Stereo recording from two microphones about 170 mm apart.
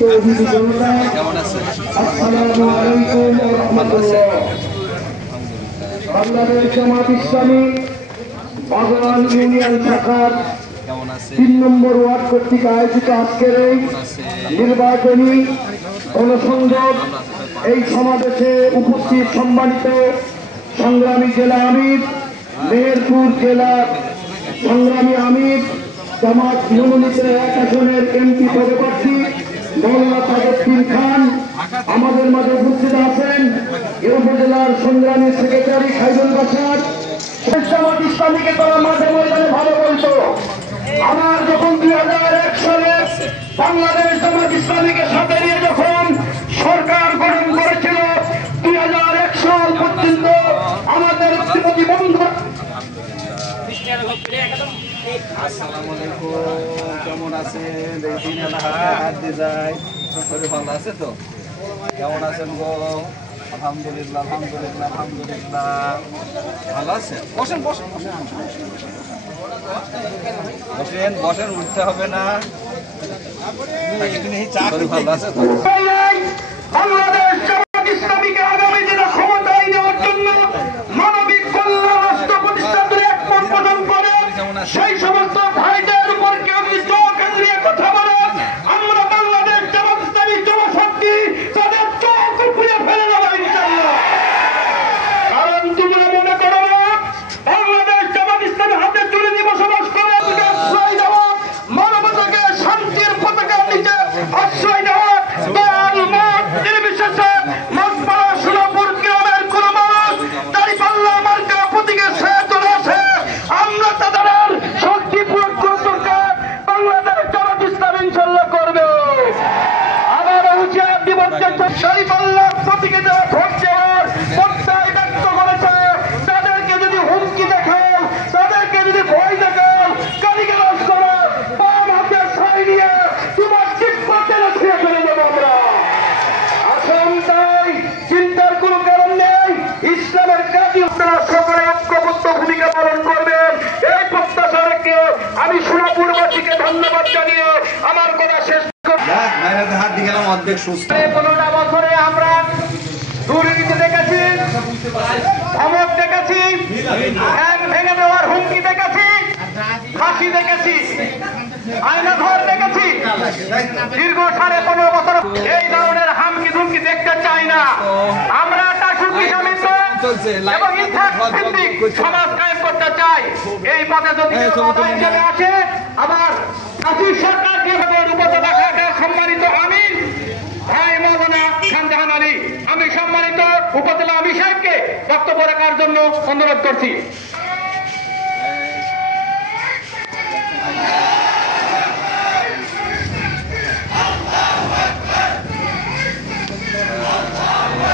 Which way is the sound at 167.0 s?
5° left (ahead or behind).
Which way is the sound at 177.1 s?
45° left (ahead or behind).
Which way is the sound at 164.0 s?
15° right (ahead or behind).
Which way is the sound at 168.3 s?
10° left (ahead or behind).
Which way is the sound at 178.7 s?
75° right (ahead or behind).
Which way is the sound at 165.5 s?
10° left (ahead or behind).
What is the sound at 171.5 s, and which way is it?
A man's voice, 30° right (ahead or behind).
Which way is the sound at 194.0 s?
70° right (ahead or behind).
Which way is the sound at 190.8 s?
75° right (ahead or behind).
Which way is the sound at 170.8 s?
15° right (ahead or behind).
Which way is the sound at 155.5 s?
25° right (ahead or behind).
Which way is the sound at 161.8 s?
25° right (ahead or behind).